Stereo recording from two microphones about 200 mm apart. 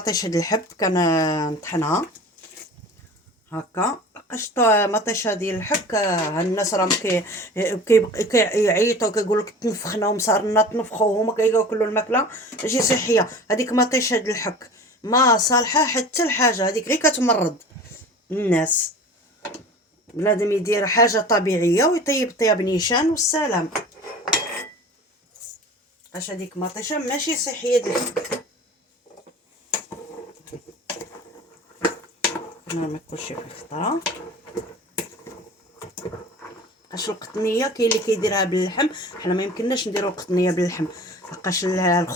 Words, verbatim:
مطيشه د الحب كنطحنها هكا. لقيت مطيشه ديال الحك ها الناس راهم كي كيعيطوا كيقولوا لك تنفخنا ومصارنا تنفخوا هما كياكلوا الماكله ماشي صحيه. هذيك مطيشه د الحك ما صالحه حتى الحاجه، هذيك غير كتمرض الناس. بنادم يدير حاجه طبيعيه ويطيب طياب نيشان والسلام. اش هذيك مطيشه ماشي صحيه د الحك. نرمي كلشي في الخطره. اش القطنيه كاين اللي كيديرها باللحم، حنا ما يمكنناش نديرو القطنيه باللحم لقاش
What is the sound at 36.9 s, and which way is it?
Speech, 20° left (ahead or behind).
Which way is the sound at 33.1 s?
30° left (ahead or behind).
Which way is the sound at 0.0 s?
20° left (ahead or behind).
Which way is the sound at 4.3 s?
10° left (ahead or behind).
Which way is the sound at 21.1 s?
15° left (ahead or behind).